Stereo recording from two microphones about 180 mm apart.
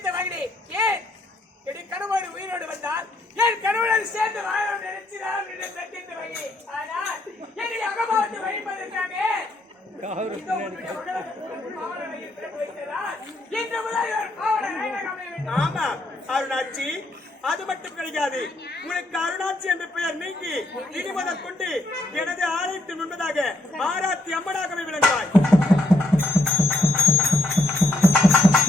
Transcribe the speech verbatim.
ஏன் என் கணவன் உயிரோடு வந்தால் என் கணவனை சேர்ந்து வாழ நினைச்சினால் சத்தியத்தை வகை. ஆனால் என்னுடைய அகபாவத்தை வழிபதற்காக ஆமா அருணாட்சி, அது மட்டும் கிடையாது. உனக்கு அருணாட்சி என்ற பெயர் நீங்கி இனி முதல் கொண்டு எனது ஆலயத்தில் முன்பதாக ஆராத்தி அம்மனாகவே விளங்குவாய்.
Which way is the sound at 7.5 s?
5° right (ahead or behind).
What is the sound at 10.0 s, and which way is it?
Speech, 40° right (ahead or behind).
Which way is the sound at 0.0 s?
15° right (ahead or behind).